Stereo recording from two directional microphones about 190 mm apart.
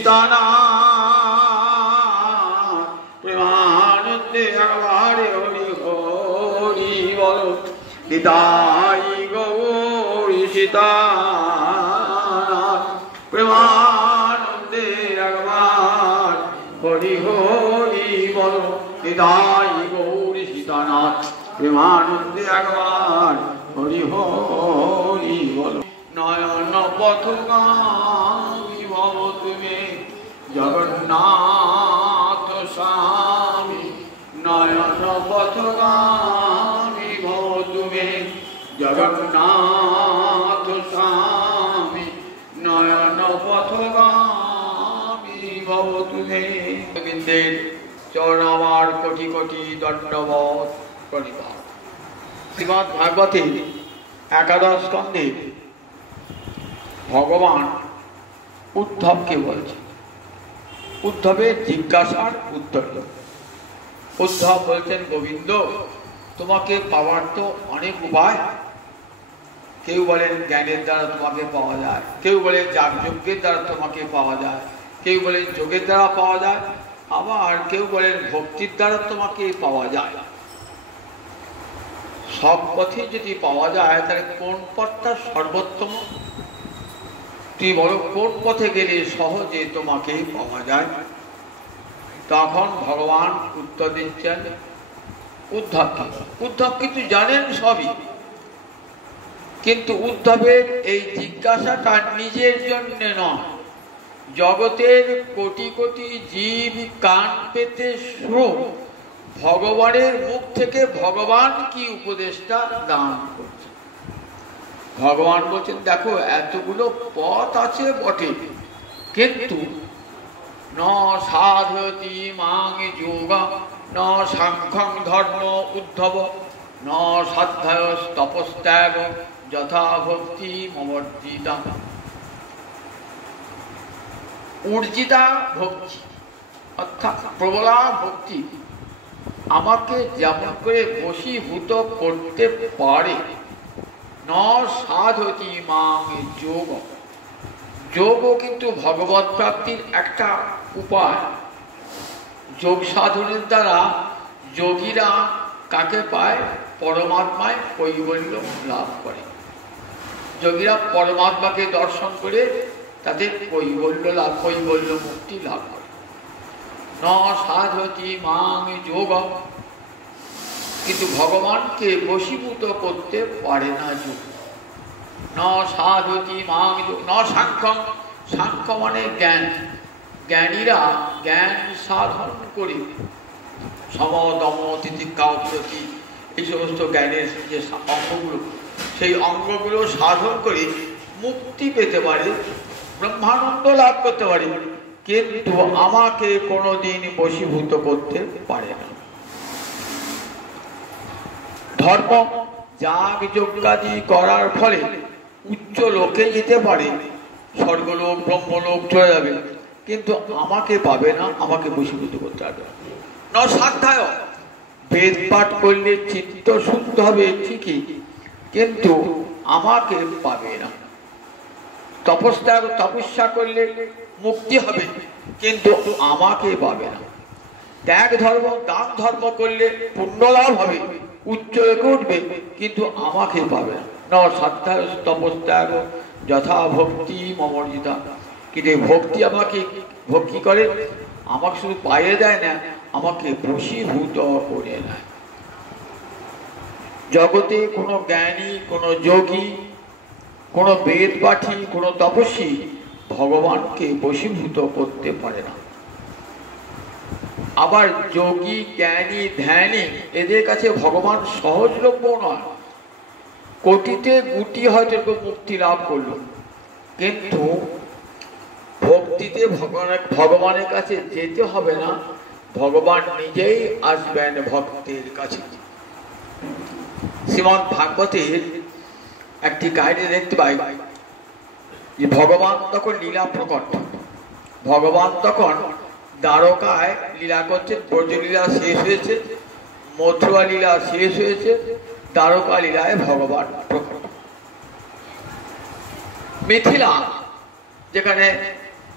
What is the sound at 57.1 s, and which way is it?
A man's voice, 40° right (ahead or behind).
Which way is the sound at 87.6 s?
40° right (ahead or behind).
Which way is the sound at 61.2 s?
40° right (ahead or behind).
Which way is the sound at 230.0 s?
40° right (ahead or behind).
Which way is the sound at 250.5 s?
40° right (ahead or behind).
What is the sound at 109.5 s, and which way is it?
A man's voice, 40° right (ahead or behind).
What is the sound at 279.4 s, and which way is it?
A man's voice, 40° right (ahead or behind).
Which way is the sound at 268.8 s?
40° right (ahead or behind).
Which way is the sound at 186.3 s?
40° right (ahead or behind).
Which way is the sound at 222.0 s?
40° right (ahead or behind).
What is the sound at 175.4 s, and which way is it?
A man's voice, 40° right (ahead or behind).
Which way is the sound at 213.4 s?
35° right (ahead or behind).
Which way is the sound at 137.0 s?
40° right (ahead or behind).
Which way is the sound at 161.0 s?
40° right (ahead or behind).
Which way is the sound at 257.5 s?
40° right (ahead or behind).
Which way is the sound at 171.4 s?
40° right (ahead or behind).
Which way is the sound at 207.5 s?
40° right (ahead or behind).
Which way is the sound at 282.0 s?
40° right (ahead or behind).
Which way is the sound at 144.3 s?
40° right (ahead or behind).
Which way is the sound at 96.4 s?
40° right (ahead or behind).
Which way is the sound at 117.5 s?
45° right (ahead or behind).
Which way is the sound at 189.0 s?
40° right (ahead or behind).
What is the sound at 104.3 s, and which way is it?
A man's voice, 40° right (ahead or behind).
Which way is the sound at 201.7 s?
40° right (ahead or behind).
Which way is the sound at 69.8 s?
40° right (ahead or behind).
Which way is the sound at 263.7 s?
40° right (ahead or behind).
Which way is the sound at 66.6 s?
40° right (ahead or behind).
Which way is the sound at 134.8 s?
40° right (ahead or behind).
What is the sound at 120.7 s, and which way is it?
A man's voice, 40° right (ahead or behind).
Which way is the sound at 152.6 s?
40° right (ahead or behind).